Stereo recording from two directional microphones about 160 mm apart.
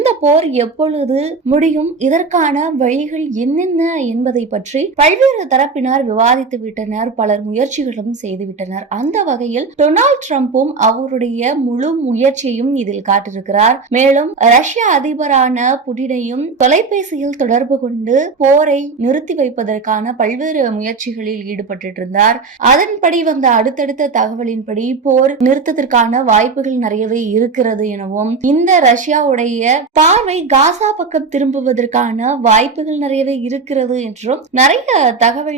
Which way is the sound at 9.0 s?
45° right (ahead or behind).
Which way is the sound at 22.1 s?
55° right (ahead or behind).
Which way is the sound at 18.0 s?
50° right (ahead or behind).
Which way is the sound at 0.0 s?
40° right (ahead or behind).